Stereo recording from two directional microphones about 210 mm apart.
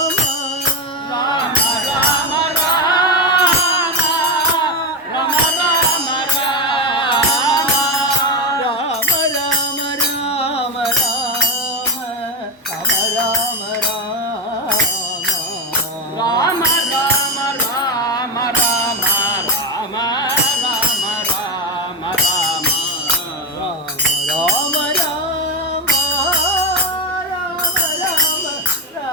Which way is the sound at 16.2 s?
20° left (ahead or behind).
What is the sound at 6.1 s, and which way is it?
Music, 20° left (ahead or behind).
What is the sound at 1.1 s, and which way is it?
Music, 20° left (ahead or behind).